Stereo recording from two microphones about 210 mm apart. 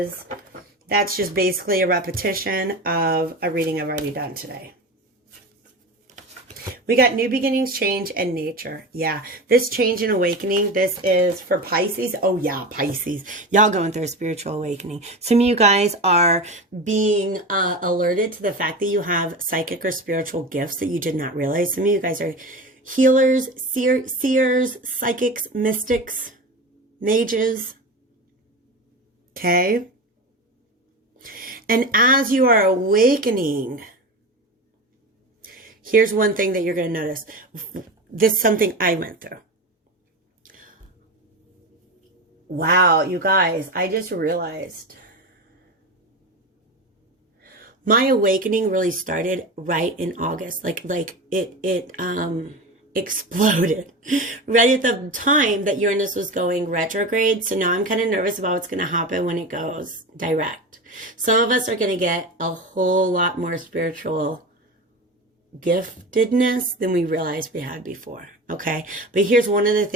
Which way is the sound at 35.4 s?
40° right (ahead or behind).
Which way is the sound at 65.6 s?
40° right (ahead or behind).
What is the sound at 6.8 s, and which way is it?
Speech, 45° right (ahead or behind).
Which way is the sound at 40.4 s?
40° right (ahead or behind).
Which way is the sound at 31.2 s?
45° right (ahead or behind).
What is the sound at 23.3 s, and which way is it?
Speech, 40° right (ahead or behind).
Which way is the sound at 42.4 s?
50° right (ahead or behind).